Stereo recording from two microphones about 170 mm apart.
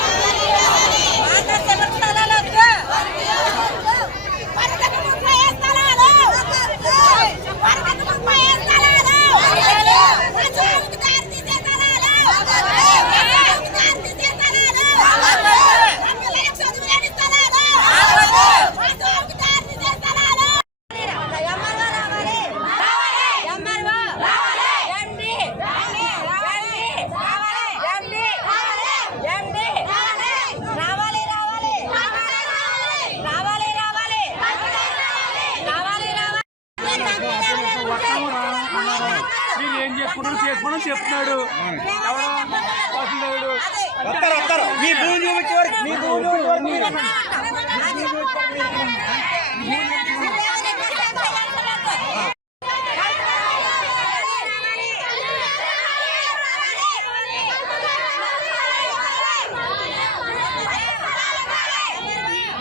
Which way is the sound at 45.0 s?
65° left (ahead or behind).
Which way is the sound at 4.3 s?
45° right (ahead or behind).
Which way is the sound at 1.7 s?
5° left (ahead or behind).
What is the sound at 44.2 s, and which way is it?
Chatter, 40° left (ahead or behind).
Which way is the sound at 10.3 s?
45° right (ahead or behind).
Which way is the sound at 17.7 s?
30° right (ahead or behind).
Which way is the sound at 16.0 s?
45° right (ahead or behind).